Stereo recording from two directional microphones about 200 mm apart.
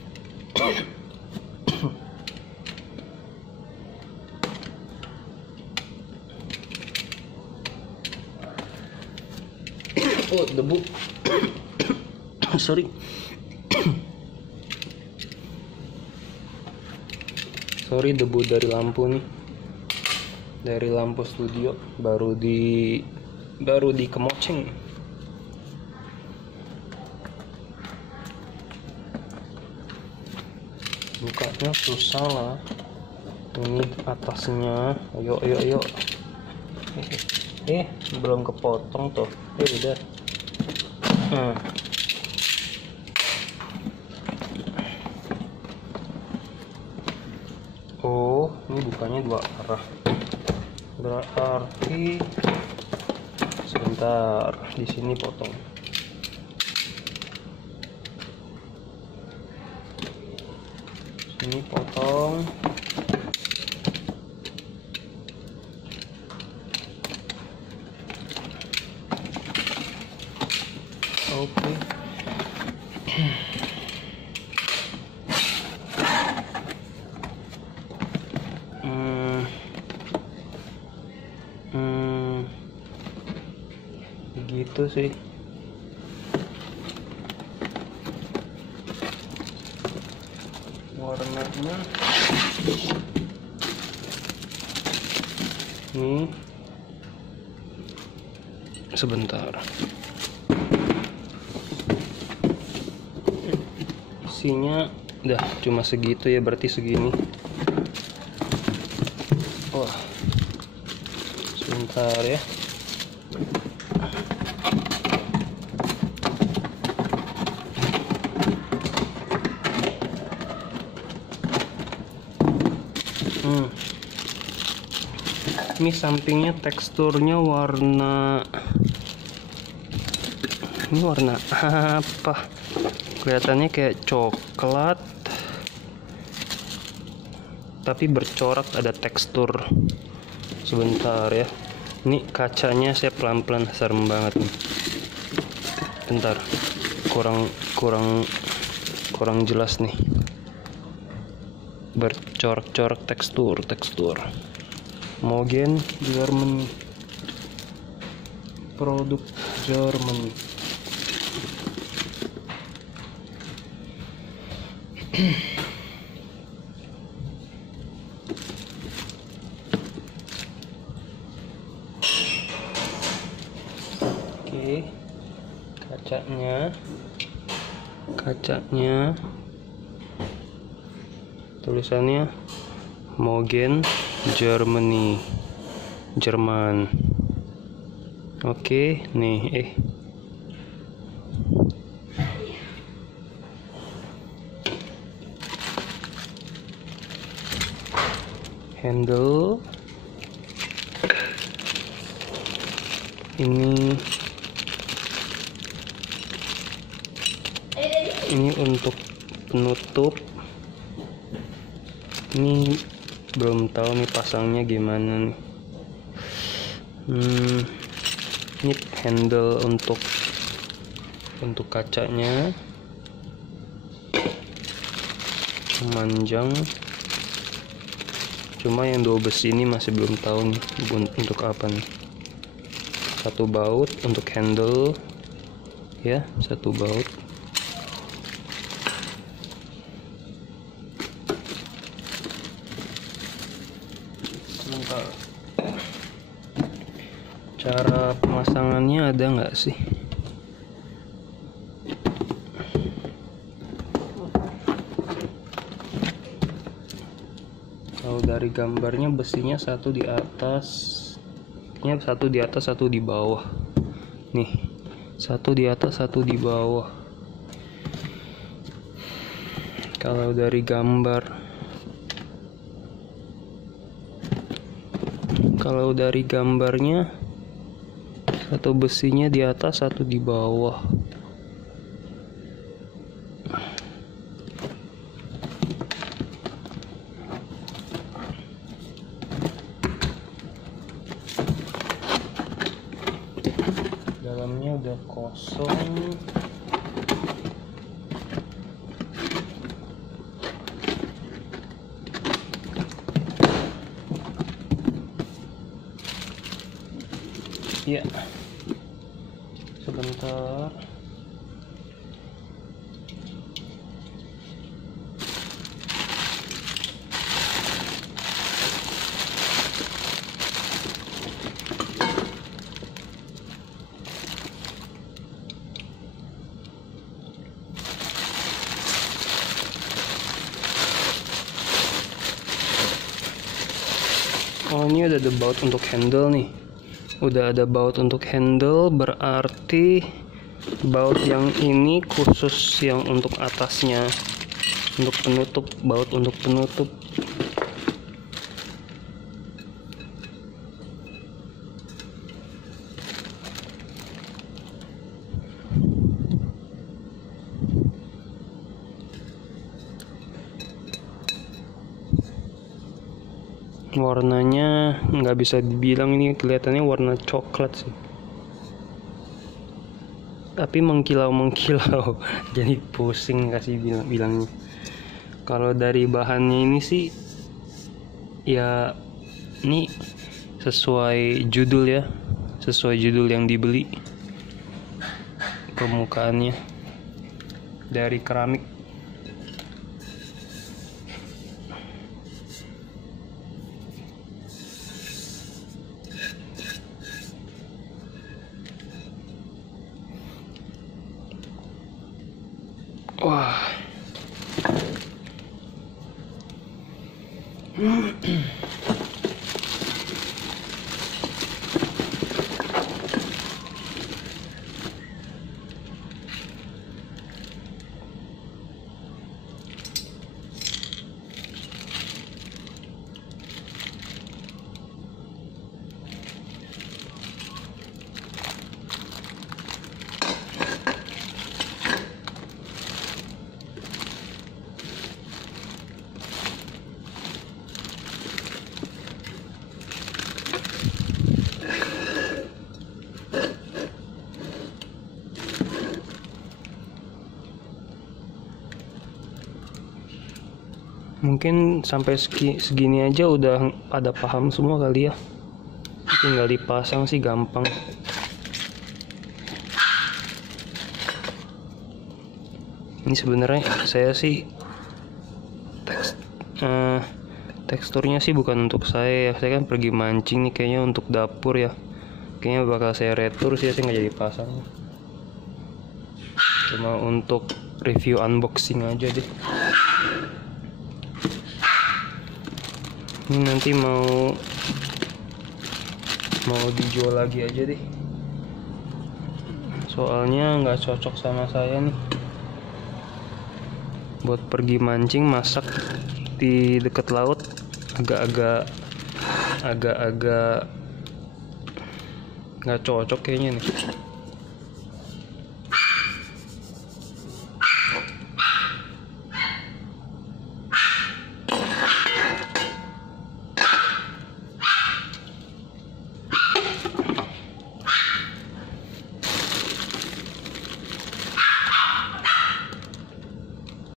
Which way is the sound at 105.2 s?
40° left (ahead or behind).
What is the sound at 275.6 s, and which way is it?
Speech, 35° left (ahead or behind).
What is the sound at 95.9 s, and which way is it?
Speech, 30° left (ahead or behind).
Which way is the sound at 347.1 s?
Centre (ahead or behind).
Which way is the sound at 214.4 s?
35° left (ahead or behind).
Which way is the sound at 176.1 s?
30° left (ahead or behind).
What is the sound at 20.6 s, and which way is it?
Speech, 35° left (ahead or behind).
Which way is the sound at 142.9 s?
40° left (ahead or behind).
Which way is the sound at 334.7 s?
40° left (ahead or behind).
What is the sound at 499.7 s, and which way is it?
Speech, 45° left (ahead or behind).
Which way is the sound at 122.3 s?
Centre (ahead or behind).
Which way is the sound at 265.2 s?
45° left (ahead or behind).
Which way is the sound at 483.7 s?
45° left (ahead or behind).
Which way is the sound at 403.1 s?
45° left (ahead or behind).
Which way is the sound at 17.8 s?
35° left (ahead or behind).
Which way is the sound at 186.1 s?
40° left (ahead or behind).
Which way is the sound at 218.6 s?
45° left (ahead or behind).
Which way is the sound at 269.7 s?
35° left (ahead or behind).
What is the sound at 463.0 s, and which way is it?
Speech, 45° left (ahead or behind).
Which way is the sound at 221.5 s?
40° left (ahead or behind).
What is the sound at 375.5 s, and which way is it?
Speech, 40° left (ahead or behind).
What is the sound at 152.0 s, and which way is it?
Speech, 30° left (ahead or behind).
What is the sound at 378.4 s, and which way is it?
Speech, 40° left (ahead or behind).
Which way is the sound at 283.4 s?
25° left (ahead or behind).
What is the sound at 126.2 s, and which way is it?
Speech, 35° left (ahead or behind).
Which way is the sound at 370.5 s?
30° left (ahead or behind).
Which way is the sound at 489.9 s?
45° left (ahead or behind).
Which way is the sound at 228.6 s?
40° left (ahead or behind).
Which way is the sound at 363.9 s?
35° left (ahead or behind).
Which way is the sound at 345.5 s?
45° left (ahead or behind).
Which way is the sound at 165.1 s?
35° left (ahead or behind).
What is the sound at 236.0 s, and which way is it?
Speech, 40° left (ahead or behind).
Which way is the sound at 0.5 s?
25° left (ahead or behind).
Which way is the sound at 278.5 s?
35° left (ahead or behind).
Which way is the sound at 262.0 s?
40° left (ahead or behind).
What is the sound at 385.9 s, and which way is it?
Speech, 40° left (ahead or behind).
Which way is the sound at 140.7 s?
35° left (ahead or behind).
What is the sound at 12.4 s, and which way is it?
Throat clearing, 40° left (ahead or behind).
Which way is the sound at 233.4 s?
40° left (ahead or behind).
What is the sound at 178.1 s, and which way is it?
Speech, 40° left (ahead or behind).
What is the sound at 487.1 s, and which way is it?
Speech, 40° left (ahead or behind).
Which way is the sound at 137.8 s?
45° left (ahead or behind).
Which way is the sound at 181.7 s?
35° left (ahead or behind).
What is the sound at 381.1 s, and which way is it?
Speech, 45° left (ahead or behind).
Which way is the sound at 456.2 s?
40° left (ahead or behind).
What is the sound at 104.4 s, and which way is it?
Speech, 25° left (ahead or behind).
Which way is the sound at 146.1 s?
40° left (ahead or behind).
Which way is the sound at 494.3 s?
45° left (ahead or behind).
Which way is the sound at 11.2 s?
40° left (ahead or behind).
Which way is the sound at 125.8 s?
30° left (ahead or behind).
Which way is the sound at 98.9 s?
40° left (ahead or behind).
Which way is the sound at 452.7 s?
40° left (ahead or behind).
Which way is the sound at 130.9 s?
40° left (ahead or behind).